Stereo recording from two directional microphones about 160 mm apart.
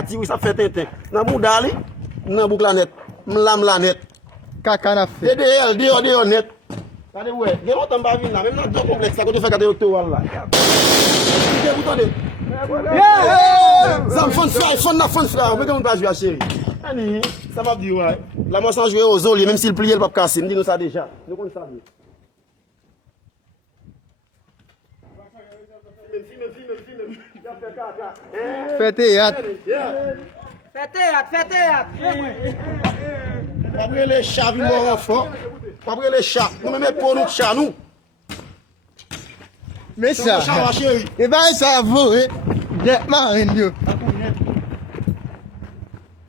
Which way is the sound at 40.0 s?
20° left (ahead or behind).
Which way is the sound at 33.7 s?
60° left (ahead or behind).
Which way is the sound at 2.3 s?
30° left (ahead or behind).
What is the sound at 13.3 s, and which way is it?
Speech, centre (ahead or behind).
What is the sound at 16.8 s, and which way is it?
Speech, 10° left (ahead or behind).